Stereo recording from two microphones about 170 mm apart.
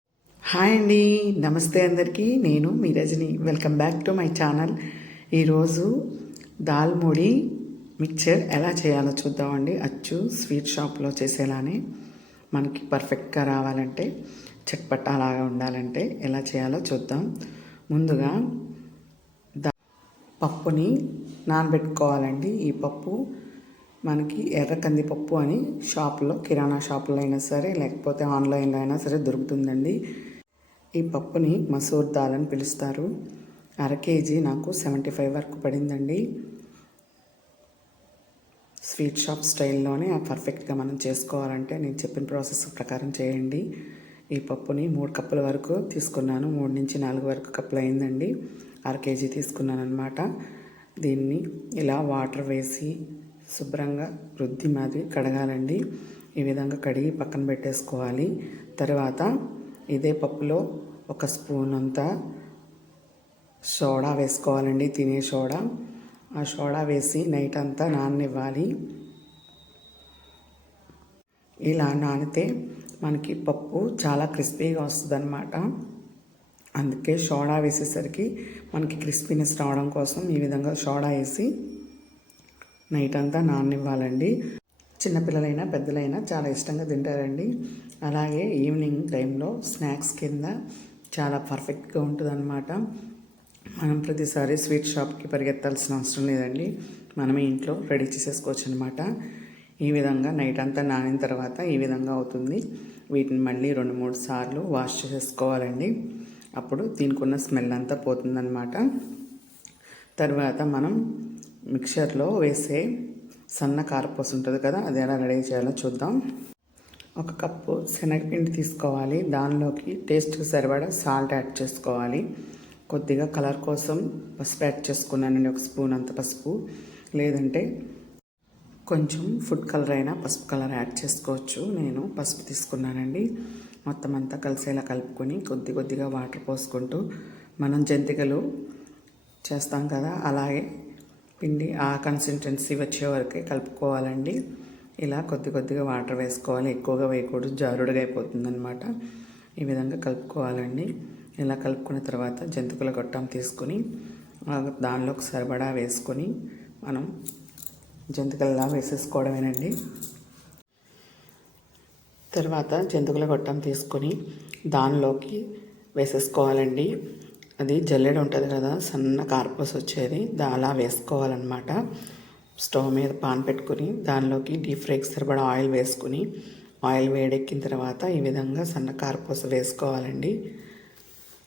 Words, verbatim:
Hi అండి, నమస్తే అందరికీ. నేను మీ Rajani. Welcome back to my channel. ఈరోజు దాల్ ముడి మిక్చర్ ఎలా చేయాలో చూద్దామండి. అచ్చు స్వీట్ షాప్లో చేసేలానే మనకి పర్ఫెక్ట్గా రావాలంటే, చట్పట్టా లాగా ఉండాలంటే ఎలా చేయాలో చూద్దాం. ముందుగా దా పప్పుని నానబెట్టుకోవాలండి. ఈ పప్పు మనకి ఎర్ర కందిపప్పు అని షాప్లో, కిరాణా షాపులో అయినా సరే లేకపోతే ఆన్లైన్లో అయినా సరే దొరుకుతుందండి. ఈ పప్పుని మసూర్ దాల్ అని పిలుస్తారు. అర కేజీ నాకు సెవెంటీ ఫైవ్ వరకు పడిందండి. స్వీట్ షాప్ స్టైల్లోనే పర్ఫెక్ట్గా మనం చేసుకోవాలంటే నేను చెప్పిన ప్రాసెస్ ప్రకారం చేయండి. ఈ పప్పుని మూడు కప్పుల వరకు తీసుకున్నాను. మూడు నుంచి నాలుగు వరకు కప్పులు అయిందండి. అర కేజీ తీసుకున్నాను అనమాట. దీన్ని ఇలా వాటర్ వేసి శుభ్రంగా రుద్ది మాది కడగాలండి. ఈ విధంగా కడిగి పక్కన పెట్టేసుకోవాలి. తర్వాత ఇదే పప్పులో ఒక స్పూన్ అంతా సోడా వేసుకోవాలండి, తినే సోడా. ఆ సోడా వేసి నైట్ అంతా నాననివ్వాలి. ఇలా నానితే మనకి పప్పు చాలా క్రిస్పీగా వస్తుంది అన్నమాట. అందుకే సోడా వేసేసరికి మనకి క్రిస్పీనెస్ రావడం కోసం ఈ విధంగా సోడా వేసి నైట్ అంతా నాననివ్వాలండి. చిన్నపిల్లలైనా పెద్దలైనా చాలా ఇష్టంగా తింటారండి. అలాగే ఈవినింగ్ టైంలో స్నాక్స్ కింద చాలా పర్ఫెక్ట్గా ఉంటుంది అన్నమాట. మనం ప్రతిసారి స్వీట్ షాప్కి పరిగెత్తాల్సిన అవసరం లేదండి, మనమే ఇంట్లో రెడీ చేసేసుకోవచ్చు అనమాట. ఈ విధంగా నైట్ అంతా నానిన తర్వాత ఈ విధంగా అవుతుంది. వీటిని మళ్ళీ రెండు మూడు సార్లు వాష్ చేసేసుకోవాలండి. అప్పుడు దీనికి ఉన్న స్మెల్ అంతా పోతుందన్నమాట. తర్వాత మనం మిక్చర్లో వేసే సన్న కారపూస ఉంటుంది కదా, అది ఎలా రెడీ చేయాలో చూద్దాం. ఒక కప్పు శనగపిండి తీసుకోవాలి. దానిలోకి టేస్ట్కి సరిపడా సాల్ట్ యాడ్ చేసుకోవాలి. కొద్దిగా కలర్ కోసం పసుపు యాడ్ చేసుకున్నానండి, ఒక స్పూన్ అంత పసుపు. లేదంటే కొంచెం ఫుడ్ కలర్ అయినా పసుపు కలర్ యాడ్ చేసుకోవచ్చు. నేను పసుపు తీసుకున్నానండి. మొత్తం అంతా కలిసేలా కలుపుకొని కొద్ది కొద్దిగా వాటర్ పోసుకుంటూ మనం జంతికలు చేస్తాం కదా, అలాగే పిండి ఆ కన్సిస్టెన్సీ వచ్చే వరకే కలుపుకోవాలండి. ఇలా కొద్ది కొద్దిగా వాటర్ వేసుకోవాలి, ఎక్కువగా వేయకూడదు, జారుడుగా అయిపోతుంది అనమాట. ఈ విధంగా కలుపుకోవాలండి. ఇలా కలుపుకున్న తర్వాత జంతికల గొట్టం తీసుకొని దానిలోకి సరిపడా వేసుకొని మనం జంతికల్లా వేసేసుకోవడమేనండి. తర్వాత జంతికల గొట్టం తీసుకొని దానిలోకి వేసేసుకోవాలండి. అది జల్లెడ ఉంటుంది కదా, సన్న కార్పూస వచ్చేది, అలా వేసుకోవాలన్నమాట. స్టవ్ మీద పాన్ పెట్టుకుని దానిలోకి డీప్ ఫ్రైకి సరిపడా ఆయిల్ వేసుకుని, ఆయిల్ వేడెక్కిన తర్వాత ఈ విధంగా సన్న కార్పూస వేసుకోవాలండి.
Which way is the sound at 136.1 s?
10° left (ahead or behind).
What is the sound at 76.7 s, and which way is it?
A woman's voice, 10° left (ahead or behind).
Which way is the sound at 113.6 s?
15° left (ahead or behind).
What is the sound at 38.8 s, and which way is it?
Speech, 15° left (ahead or behind).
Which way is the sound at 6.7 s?
10° left (ahead or behind).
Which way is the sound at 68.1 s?
15° left (ahead or behind).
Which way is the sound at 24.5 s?
15° left (ahead or behind).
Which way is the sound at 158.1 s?
20° left (ahead or behind).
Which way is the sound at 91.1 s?
10° left (ahead or behind).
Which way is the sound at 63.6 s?
15° left (ahead or behind).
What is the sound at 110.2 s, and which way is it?
Speech, 15° left (ahead or behind).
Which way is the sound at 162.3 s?
15° left (ahead or behind).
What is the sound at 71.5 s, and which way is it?
A woman's voice, 15° left (ahead or behind).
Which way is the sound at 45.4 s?
10° left (ahead or behind).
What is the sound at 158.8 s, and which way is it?
A woman's voice, 15° left (ahead or behind).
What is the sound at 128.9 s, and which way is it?
A woman's voice, 15° left (ahead or behind).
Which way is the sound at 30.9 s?
15° left (ahead or behind).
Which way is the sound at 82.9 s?
10° left (ahead or behind).